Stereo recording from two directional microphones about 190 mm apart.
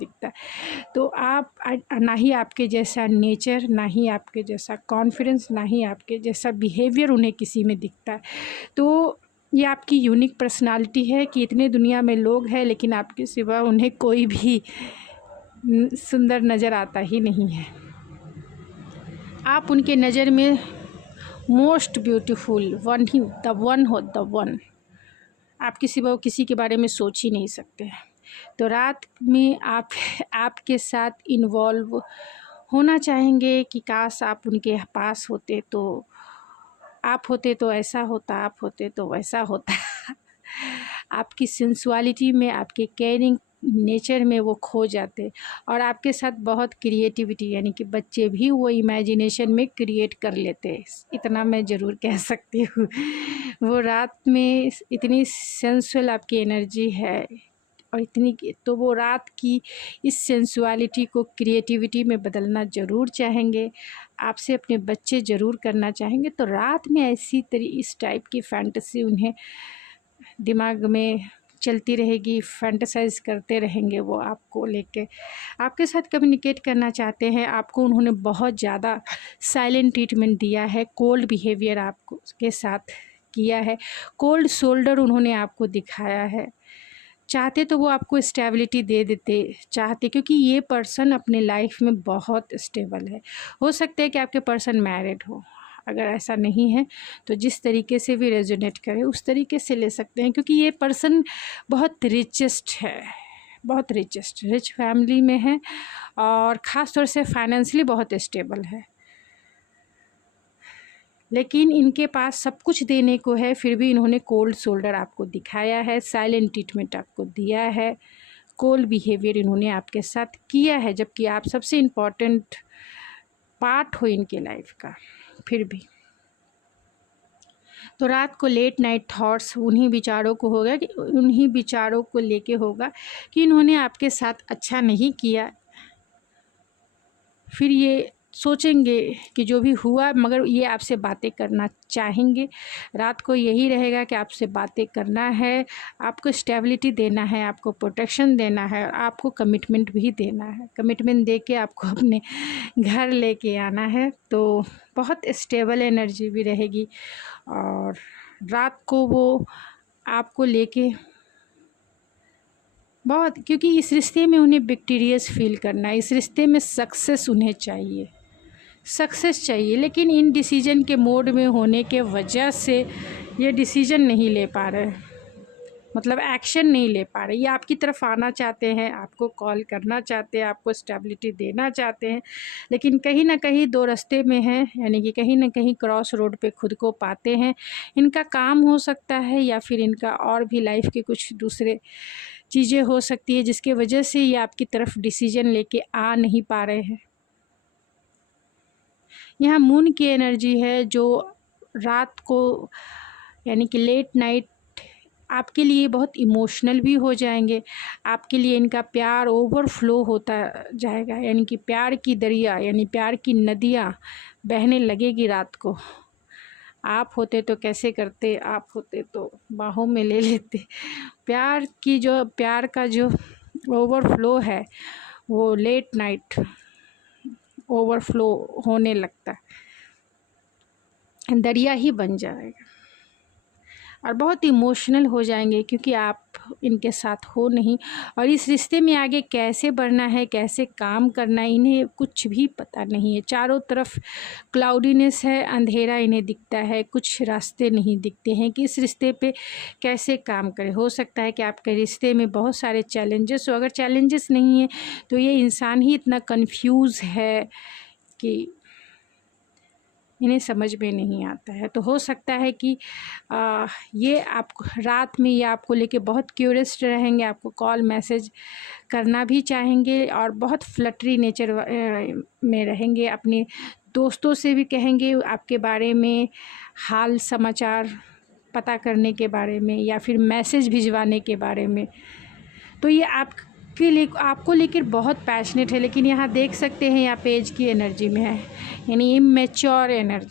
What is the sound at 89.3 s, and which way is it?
Speech, 55° left (ahead or behind).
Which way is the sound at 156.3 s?
55° left (ahead or behind).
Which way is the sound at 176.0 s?
50° left (ahead or behind).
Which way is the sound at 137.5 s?
50° left (ahead or behind).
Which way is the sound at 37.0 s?
50° left (ahead or behind).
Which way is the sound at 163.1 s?
55° left (ahead or behind).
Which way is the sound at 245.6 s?
55° left (ahead or behind).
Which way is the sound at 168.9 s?
50° left (ahead or behind).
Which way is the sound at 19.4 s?
45° left (ahead or behind).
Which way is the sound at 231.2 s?
45° left (ahead or behind).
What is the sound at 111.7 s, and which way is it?
Speech, 55° left (ahead or behind).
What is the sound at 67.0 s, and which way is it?
Speech, 45° left (ahead or behind).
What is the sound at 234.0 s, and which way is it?
A woman's voice, 55° left (ahead or behind).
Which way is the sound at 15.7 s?
40° left (ahead or behind).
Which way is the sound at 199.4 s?
55° left (ahead or behind).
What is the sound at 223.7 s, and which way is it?
A woman's voice, 55° left (ahead or behind).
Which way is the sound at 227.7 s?
50° left (ahead or behind).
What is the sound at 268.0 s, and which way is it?
A woman's voice, 50° left (ahead or behind).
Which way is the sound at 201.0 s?
55° left (ahead or behind).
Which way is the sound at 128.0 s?
55° left (ahead or behind).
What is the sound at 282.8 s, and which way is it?
A woman's voice, 50° left (ahead or behind).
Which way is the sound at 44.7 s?
45° left (ahead or behind).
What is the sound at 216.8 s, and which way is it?
Speech, 50° left (ahead or behind).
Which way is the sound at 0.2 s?
50° left (ahead or behind).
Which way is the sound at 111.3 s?
50° left (ahead or behind).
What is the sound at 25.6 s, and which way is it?
Speech, 45° left (ahead or behind).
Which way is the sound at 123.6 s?
50° left (ahead or behind).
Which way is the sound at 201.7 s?
55° left (ahead or behind).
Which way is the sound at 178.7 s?
55° left (ahead or behind).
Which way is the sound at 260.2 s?
50° left (ahead or behind).